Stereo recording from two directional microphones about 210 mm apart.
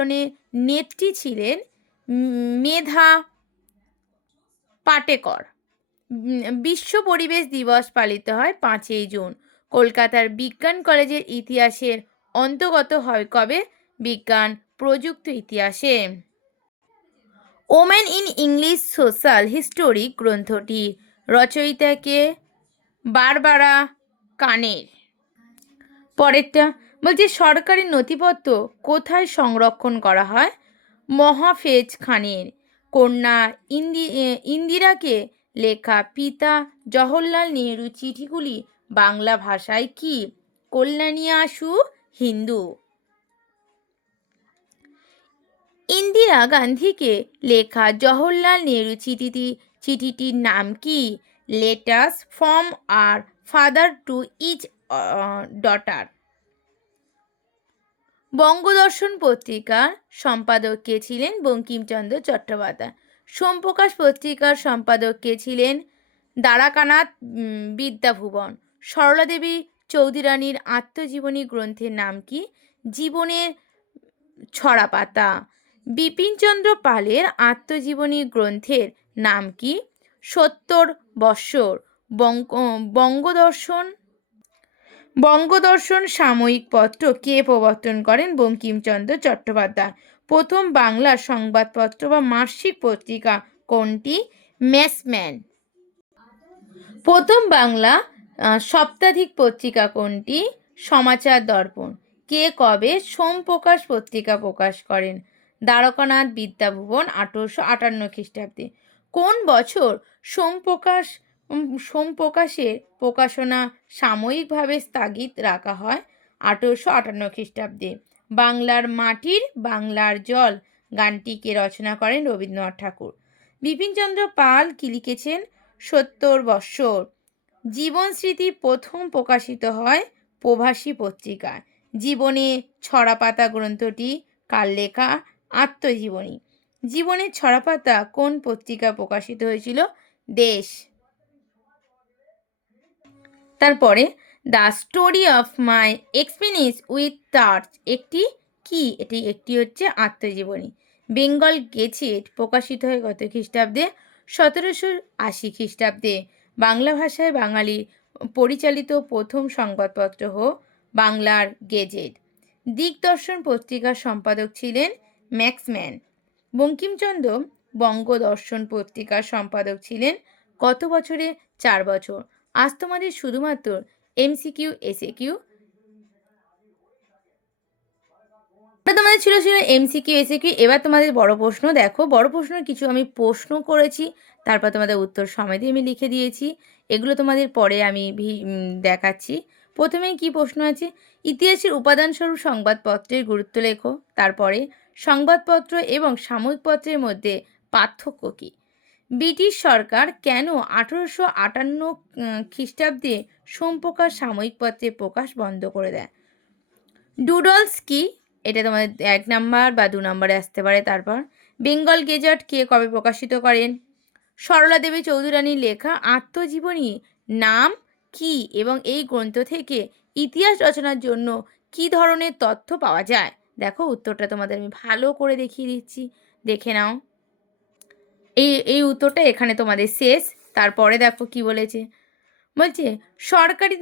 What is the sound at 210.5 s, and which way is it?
A woman's voice, 50° left (ahead or behind).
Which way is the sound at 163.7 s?
45° left (ahead or behind).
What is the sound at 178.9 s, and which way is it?
A woman's voice, 45° left (ahead or behind).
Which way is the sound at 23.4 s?
55° left (ahead or behind).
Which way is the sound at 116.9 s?
35° left (ahead or behind).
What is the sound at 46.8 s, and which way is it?
A woman's voice, 45° left (ahead or behind).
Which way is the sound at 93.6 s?
50° left (ahead or behind).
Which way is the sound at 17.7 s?
50° left (ahead or behind).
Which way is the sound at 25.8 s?
45° left (ahead or behind).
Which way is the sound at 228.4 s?
55° left (ahead or behind).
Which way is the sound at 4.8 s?
50° left (ahead or behind).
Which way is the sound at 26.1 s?
45° left (ahead or behind).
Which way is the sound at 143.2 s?
50° left (ahead or behind).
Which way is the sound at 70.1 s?
50° left (ahead or behind).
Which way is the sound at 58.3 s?
45° left (ahead or behind).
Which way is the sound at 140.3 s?
45° left (ahead or behind).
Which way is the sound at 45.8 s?
45° left (ahead or behind).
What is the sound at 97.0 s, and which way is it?
A woman's voice, 35° left (ahead or behind).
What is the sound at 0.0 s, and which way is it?
A woman's voice, 50° left (ahead or behind).